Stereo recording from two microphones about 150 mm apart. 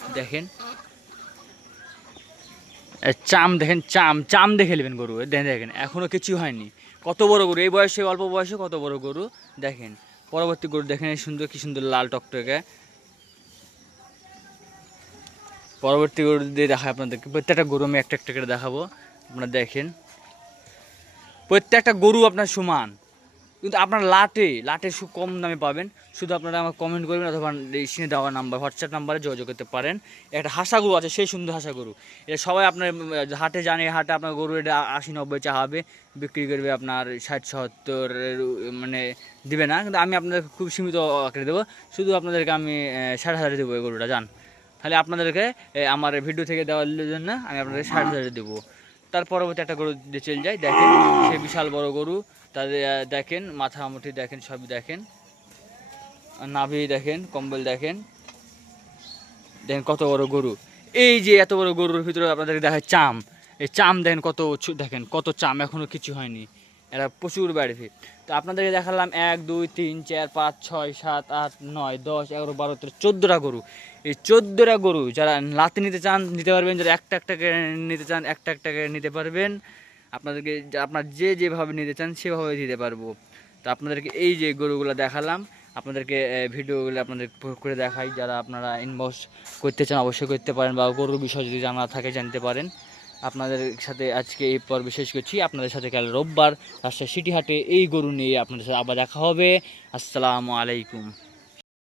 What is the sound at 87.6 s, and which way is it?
Speech, 20° left (ahead or behind).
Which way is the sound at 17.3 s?
15° left (ahead or behind).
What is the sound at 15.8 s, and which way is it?
Speech, 5° right (ahead or behind).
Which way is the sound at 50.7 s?
65° left (ahead or behind).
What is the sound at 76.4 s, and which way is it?
Speech, 40° left (ahead or behind).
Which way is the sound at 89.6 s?
25° left (ahead or behind).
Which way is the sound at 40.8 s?
30° left (ahead or behind).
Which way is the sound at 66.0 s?
45° left (ahead or behind).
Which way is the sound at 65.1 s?
35° left (ahead or behind).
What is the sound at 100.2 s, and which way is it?
Speech, 10° left (ahead or behind).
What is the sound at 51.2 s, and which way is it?
Speech, 5° left (ahead or behind).